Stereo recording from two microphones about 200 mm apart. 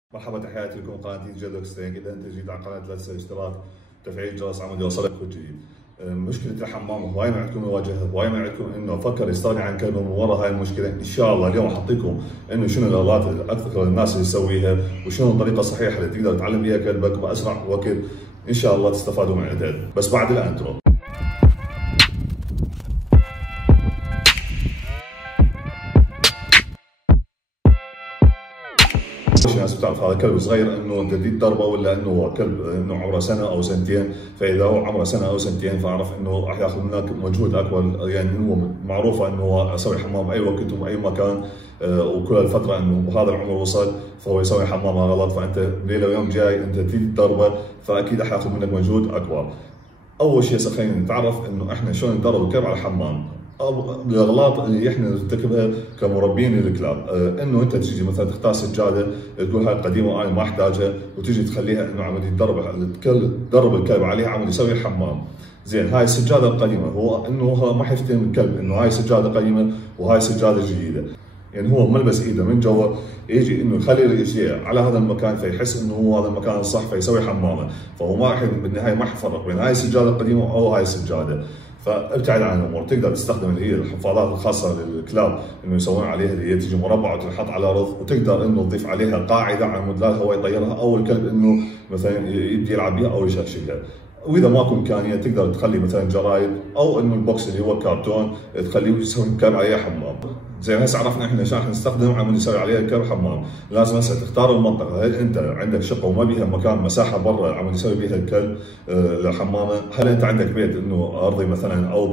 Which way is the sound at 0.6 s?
5° left (ahead or behind).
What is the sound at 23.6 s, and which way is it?
Music, centre (ahead or behind).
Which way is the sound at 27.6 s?
Centre (ahead or behind).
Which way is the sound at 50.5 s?
5° left (ahead or behind).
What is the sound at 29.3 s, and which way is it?
Speech, centre (ahead or behind).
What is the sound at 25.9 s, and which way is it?
Music, centre (ahead or behind).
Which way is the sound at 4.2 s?
5° left (ahead or behind).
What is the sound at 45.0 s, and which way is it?
A man's voice, 5° left (ahead or behind).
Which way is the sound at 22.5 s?
Centre (ahead or behind).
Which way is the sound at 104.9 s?
5° left (ahead or behind).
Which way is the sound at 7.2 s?
5° left (ahead or behind).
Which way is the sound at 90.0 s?
5° left (ahead or behind).